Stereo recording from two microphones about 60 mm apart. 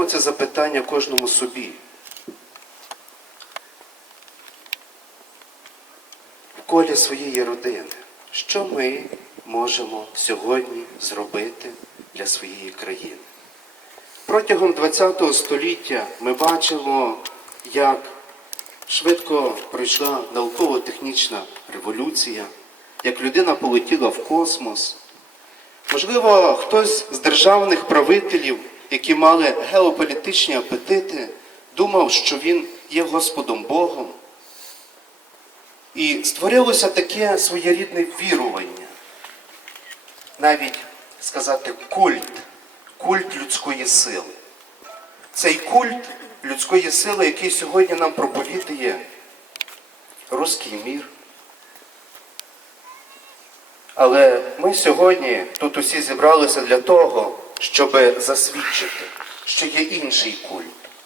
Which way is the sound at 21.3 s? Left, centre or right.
Left.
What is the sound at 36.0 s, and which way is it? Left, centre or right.
Speech, centre.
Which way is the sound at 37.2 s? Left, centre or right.
Right.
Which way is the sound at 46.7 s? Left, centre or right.
Right.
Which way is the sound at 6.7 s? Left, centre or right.
Left.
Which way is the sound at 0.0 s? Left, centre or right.
Left.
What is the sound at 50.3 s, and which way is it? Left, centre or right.
A man's voice, right.